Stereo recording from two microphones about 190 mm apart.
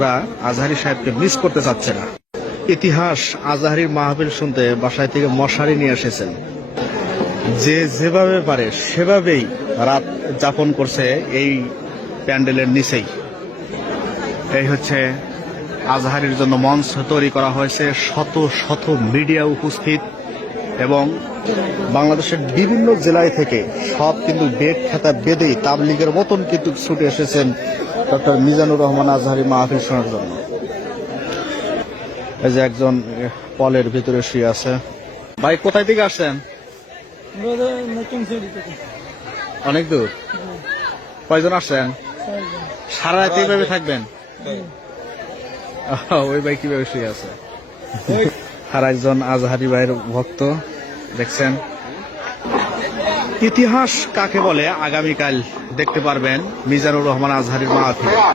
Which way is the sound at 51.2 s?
Centre (ahead or behind).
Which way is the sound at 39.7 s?
5° right (ahead or behind).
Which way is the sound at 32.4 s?
Centre (ahead or behind).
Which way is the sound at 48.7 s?
Centre (ahead or behind).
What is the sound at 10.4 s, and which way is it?
A man's voice, 10° right (ahead or behind).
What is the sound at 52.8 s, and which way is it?
Chatter, 55° right (ahead or behind).